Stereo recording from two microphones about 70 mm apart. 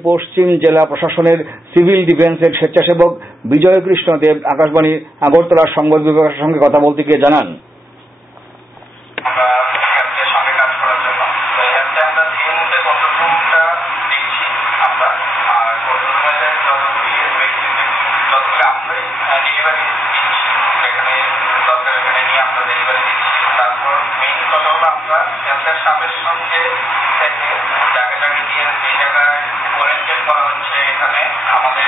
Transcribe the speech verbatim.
পশ্চিম জেলা প্রশাসনের সিভিল ডিফেন্সের স্বেচ্ছাসেবক বিজয় কৃষ্ণ দেব আকাশবাণী আগরতলার সংবাদ বিভাগের সঙ্গে কথা বলতে গিয়ে জানান,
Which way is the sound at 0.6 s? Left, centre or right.
Right.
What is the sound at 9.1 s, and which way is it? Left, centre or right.
Radio, centre.